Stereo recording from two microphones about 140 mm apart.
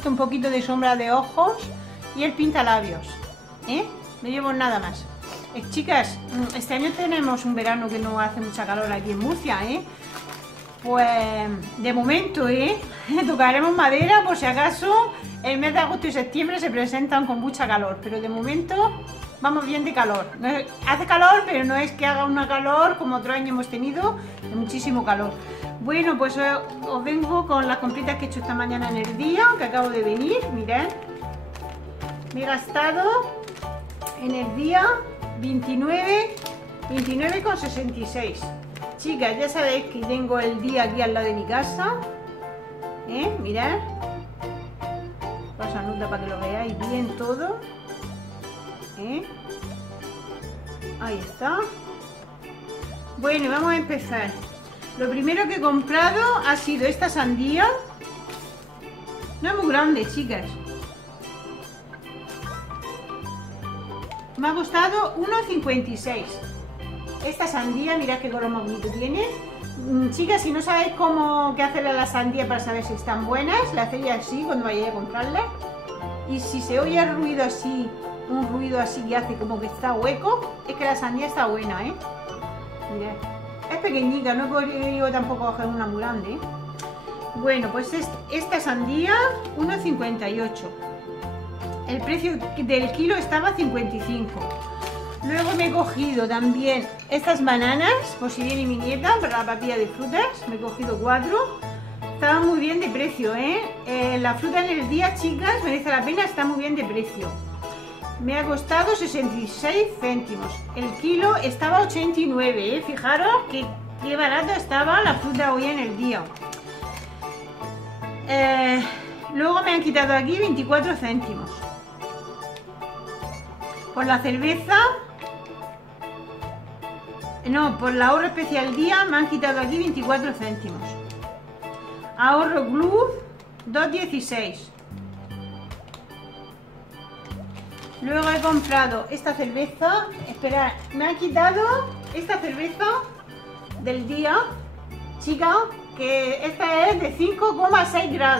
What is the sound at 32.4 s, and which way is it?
A woman's voice, 10° right (ahead or behind).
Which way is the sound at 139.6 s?
35° left (ahead or behind).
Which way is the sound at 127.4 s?
Centre (ahead or behind).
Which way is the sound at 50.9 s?
10° right (ahead or behind).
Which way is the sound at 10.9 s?
Centre (ahead or behind).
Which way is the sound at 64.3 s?
5° left (ahead or behind).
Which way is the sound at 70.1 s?
15° right (ahead or behind).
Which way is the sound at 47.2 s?
15° right (ahead or behind).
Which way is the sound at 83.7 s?
20° right (ahead or behind).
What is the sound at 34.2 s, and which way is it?
A woman's voice, 5° right (ahead or behind).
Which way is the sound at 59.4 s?
5° left (ahead or behind).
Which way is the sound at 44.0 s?
Centre (ahead or behind).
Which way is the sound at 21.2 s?
Centre (ahead or behind).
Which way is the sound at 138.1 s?
Centre (ahead or behind).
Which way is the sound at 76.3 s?
10° right (ahead or behind).